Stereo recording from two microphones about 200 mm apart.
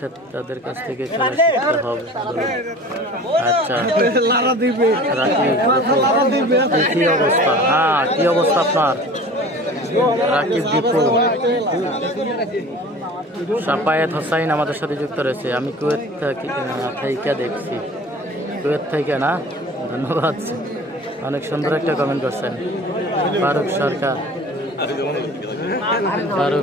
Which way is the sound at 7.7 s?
10° right (ahead or behind).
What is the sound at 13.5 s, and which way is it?
Speech, 10° right (ahead or behind).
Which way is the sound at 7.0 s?
40° right (ahead or behind).